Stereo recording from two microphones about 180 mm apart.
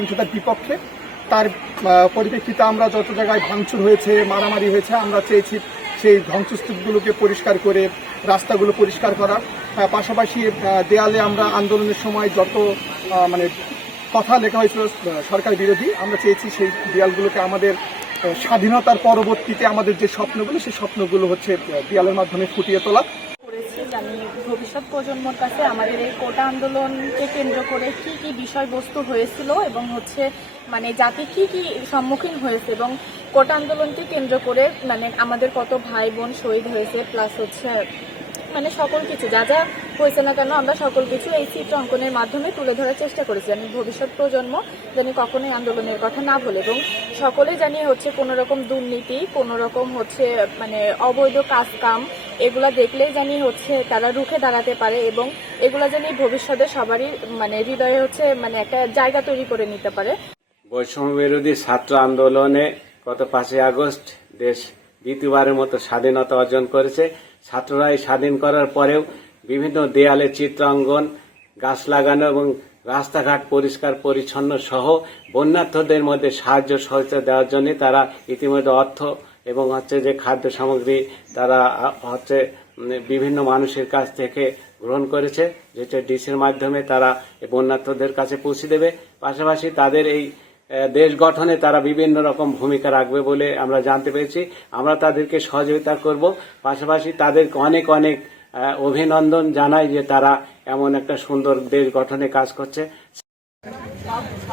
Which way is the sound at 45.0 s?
30° left (ahead or behind).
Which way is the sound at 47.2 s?
30° left (ahead or behind).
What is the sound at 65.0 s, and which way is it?
A man's voice, 30° left (ahead or behind).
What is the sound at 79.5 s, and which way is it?
A man's voice, 20° left (ahead or behind).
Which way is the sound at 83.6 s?
30° left (ahead or behind).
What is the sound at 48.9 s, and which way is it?
A woman's voice, 30° left (ahead or behind).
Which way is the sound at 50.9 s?
25° left (ahead or behind).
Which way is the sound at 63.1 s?
30° left (ahead or behind).